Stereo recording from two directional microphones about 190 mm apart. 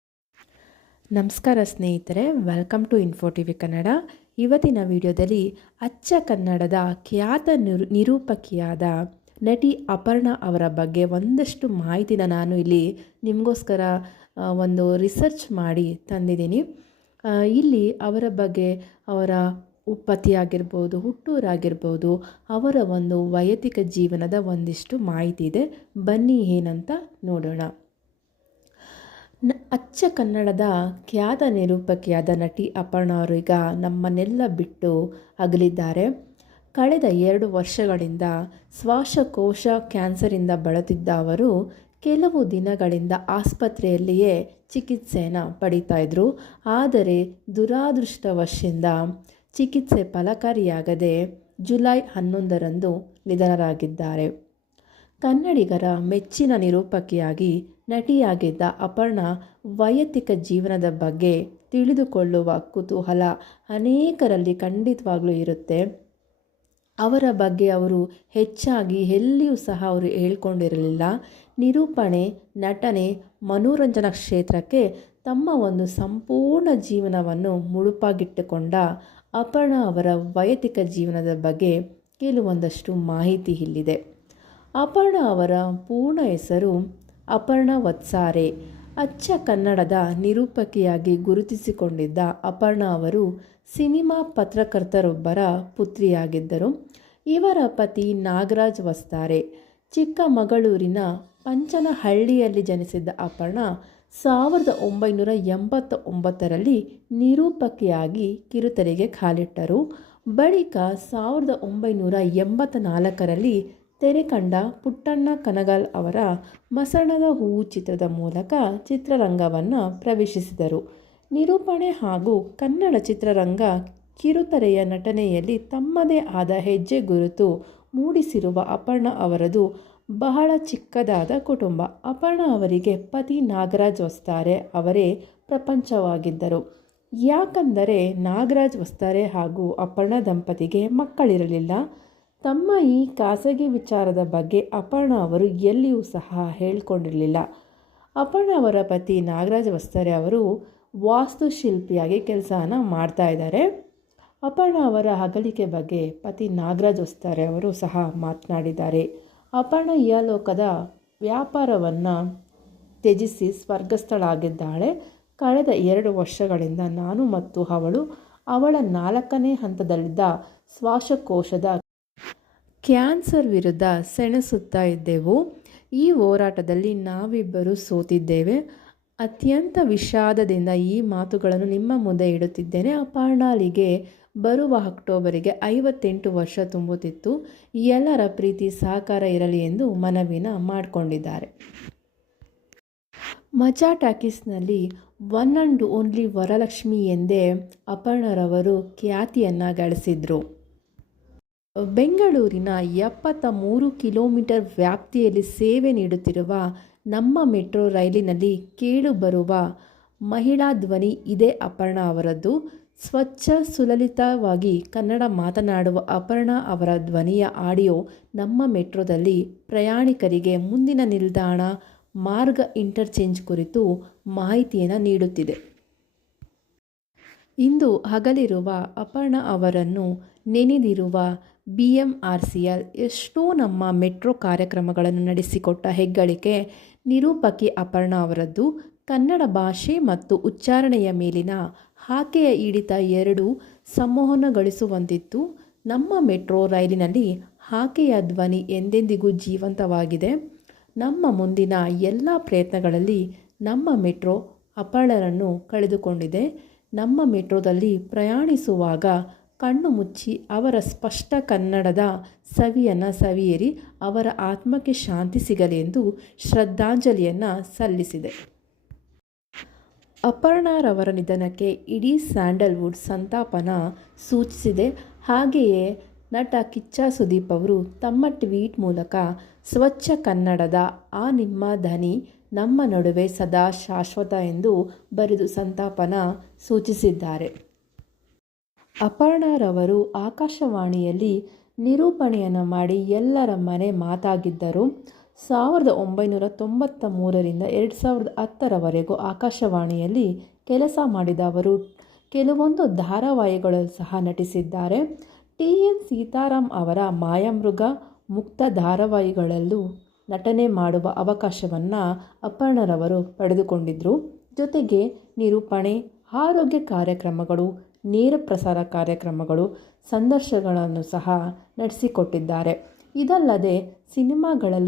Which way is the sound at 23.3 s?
45° left (ahead or behind).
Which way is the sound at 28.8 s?
45° left (ahead or behind).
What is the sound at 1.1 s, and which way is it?
A woman's voice, 45° left (ahead or behind).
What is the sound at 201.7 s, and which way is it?
Speech, 40° left (ahead or behind).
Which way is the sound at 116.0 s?
40° left (ahead or behind).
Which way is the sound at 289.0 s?
40° left (ahead or behind).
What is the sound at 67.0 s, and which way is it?
A woman's voice, 40° left (ahead or behind).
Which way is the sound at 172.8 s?
50° left (ahead or behind).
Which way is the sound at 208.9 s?
40° left (ahead or behind).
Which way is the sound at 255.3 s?
35° left (ahead or behind).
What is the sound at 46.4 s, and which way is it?
A woman's voice, 40° left (ahead or behind).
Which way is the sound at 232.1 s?
50° left (ahead or behind).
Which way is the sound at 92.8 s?
40° left (ahead or behind).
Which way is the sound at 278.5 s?
40° left (ahead or behind).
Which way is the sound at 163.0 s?
30° left (ahead or behind).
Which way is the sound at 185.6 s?
45° left (ahead or behind).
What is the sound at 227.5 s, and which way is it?
A woman's voice, 50° left (ahead or behind).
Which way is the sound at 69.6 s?
40° left (ahead or behind).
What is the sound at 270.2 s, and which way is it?
A woman's voice, 45° left (ahead or behind).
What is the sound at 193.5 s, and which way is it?
A woman's voice, 45° left (ahead or behind).